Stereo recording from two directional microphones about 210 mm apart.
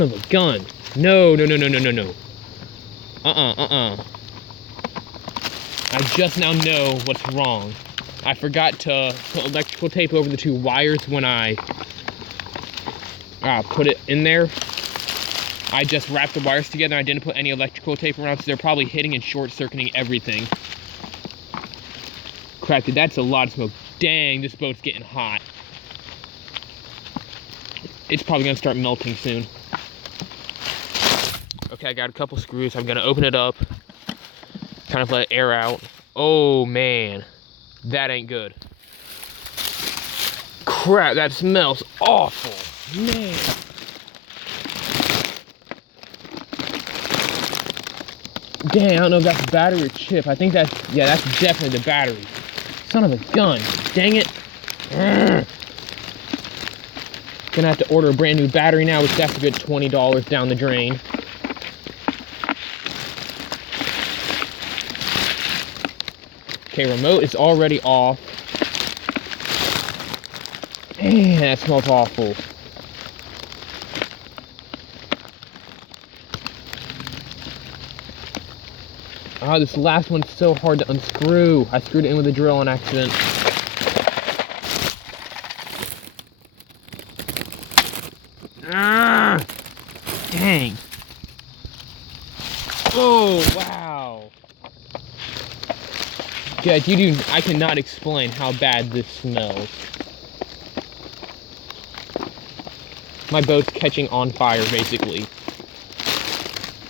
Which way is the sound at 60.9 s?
55° left (ahead or behind).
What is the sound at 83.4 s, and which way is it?
Rain on surface, 50° left (ahead or behind).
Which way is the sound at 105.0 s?
45° left (ahead or behind).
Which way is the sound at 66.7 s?
60° left (ahead or behind).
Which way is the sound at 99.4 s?
45° left (ahead or behind).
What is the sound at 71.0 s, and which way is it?
Speech, 40° left (ahead or behind).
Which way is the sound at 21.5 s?
50° left (ahead or behind).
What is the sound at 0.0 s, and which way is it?
Speech, 30° left (ahead or behind).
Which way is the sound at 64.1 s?
55° left (ahead or behind).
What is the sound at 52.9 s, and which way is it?
Speech, 55° left (ahead or behind).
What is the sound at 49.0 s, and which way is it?
Speech, 70° left (ahead or behind).